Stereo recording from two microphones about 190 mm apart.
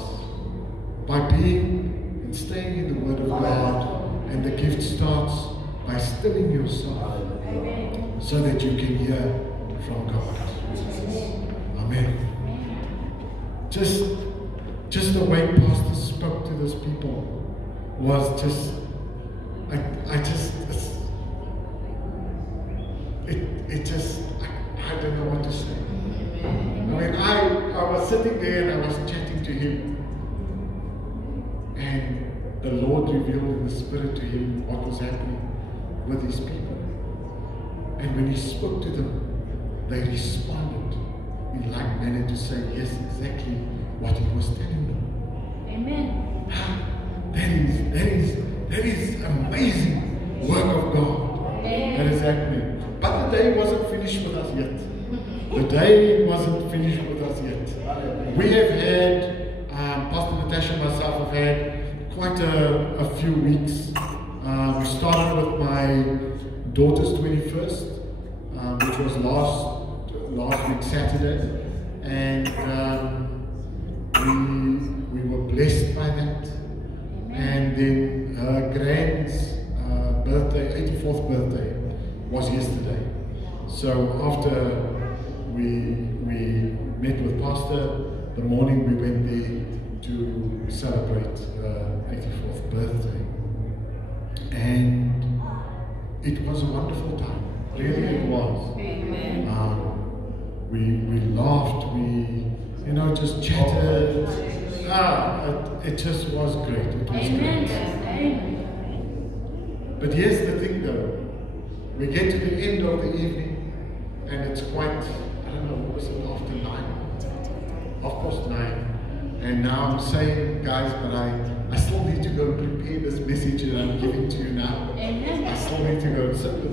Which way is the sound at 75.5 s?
60° left (ahead or behind).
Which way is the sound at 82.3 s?
60° left (ahead or behind).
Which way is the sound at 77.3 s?
60° left (ahead or behind).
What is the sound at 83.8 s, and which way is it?
Mantra, 60° left (ahead or behind).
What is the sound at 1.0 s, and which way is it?
Mantra, 60° left (ahead or behind).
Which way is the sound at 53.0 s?
60° left (ahead or behind).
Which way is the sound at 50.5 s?
60° left (ahead or behind).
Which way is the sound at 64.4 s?
60° left (ahead or behind).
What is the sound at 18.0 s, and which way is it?
A man's voice, 60° left (ahead or behind).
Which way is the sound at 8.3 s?
60° left (ahead or behind).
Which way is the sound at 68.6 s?
60° left (ahead or behind).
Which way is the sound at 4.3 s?
60° left (ahead or behind).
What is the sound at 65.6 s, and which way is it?
Mantra, 60° left (ahead or behind).